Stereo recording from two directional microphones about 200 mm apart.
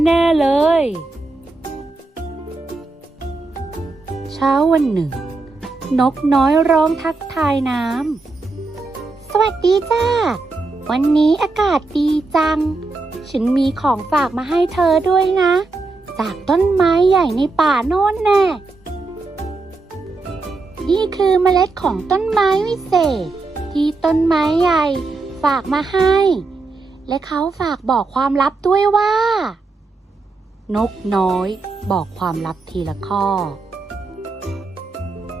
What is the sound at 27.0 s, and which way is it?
A woman's voice, 20° right (ahead or behind).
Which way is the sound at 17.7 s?
Centre (ahead or behind).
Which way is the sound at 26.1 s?
20° right (ahead or behind).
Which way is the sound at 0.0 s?
Centre (ahead or behind).